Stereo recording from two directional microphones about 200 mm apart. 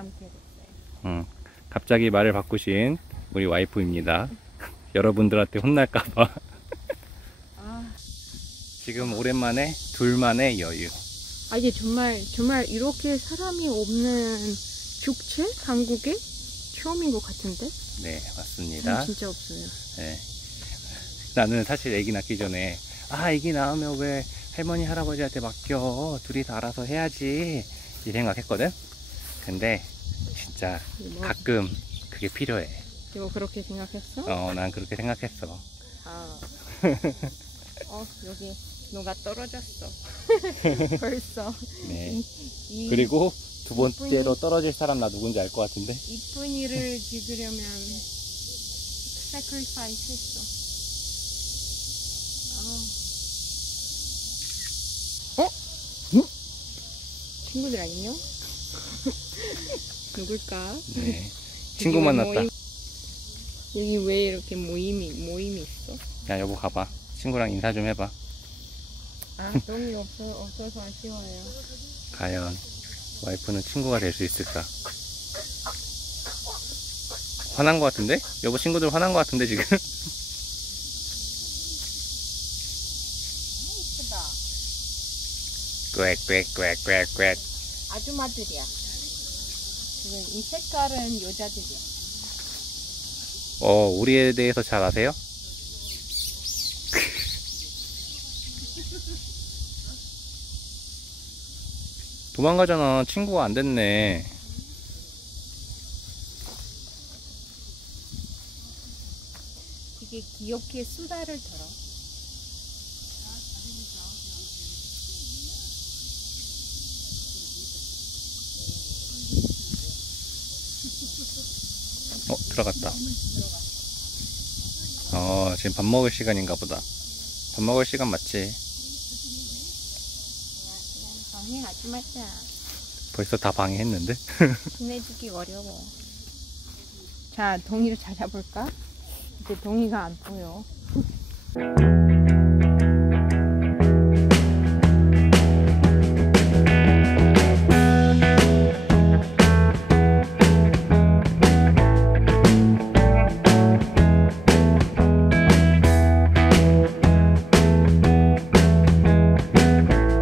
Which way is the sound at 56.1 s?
25° left (ahead or behind).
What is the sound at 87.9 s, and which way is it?
Speech, 20° right (ahead or behind).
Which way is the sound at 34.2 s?
5° left (ahead or behind).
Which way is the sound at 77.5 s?
Centre (ahead or behind).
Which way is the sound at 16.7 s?
15° right (ahead or behind).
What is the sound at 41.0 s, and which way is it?
Speech, 5° left (ahead or behind).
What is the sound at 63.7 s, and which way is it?
Speech, 20° right (ahead or behind).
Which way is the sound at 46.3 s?
Centre (ahead or behind).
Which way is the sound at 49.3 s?
5° right (ahead or behind).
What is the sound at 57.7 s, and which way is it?
Speech, 20° right (ahead or behind).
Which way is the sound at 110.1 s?
Centre (ahead or behind).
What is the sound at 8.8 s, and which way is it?
Speech, 5° left (ahead or behind).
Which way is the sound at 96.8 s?
Centre (ahead or behind).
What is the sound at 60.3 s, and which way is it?
Speech, 25° right (ahead or behind).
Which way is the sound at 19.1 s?
20° right (ahead or behind).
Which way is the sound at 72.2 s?
Centre (ahead or behind).